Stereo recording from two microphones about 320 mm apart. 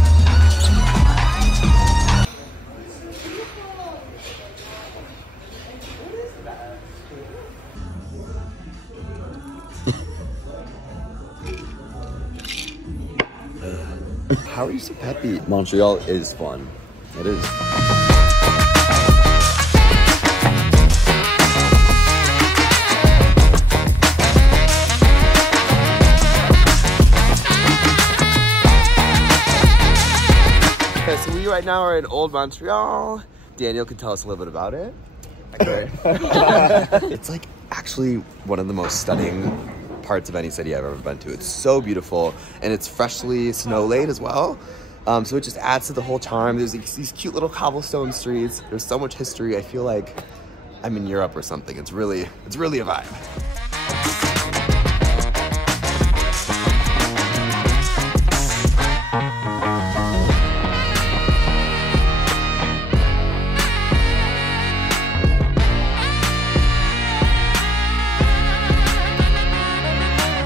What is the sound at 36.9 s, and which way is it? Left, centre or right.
Speech, centre.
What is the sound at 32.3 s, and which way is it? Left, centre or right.
Speech, centre.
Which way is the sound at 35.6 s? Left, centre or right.
Left.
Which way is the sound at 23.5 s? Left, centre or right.
Centre.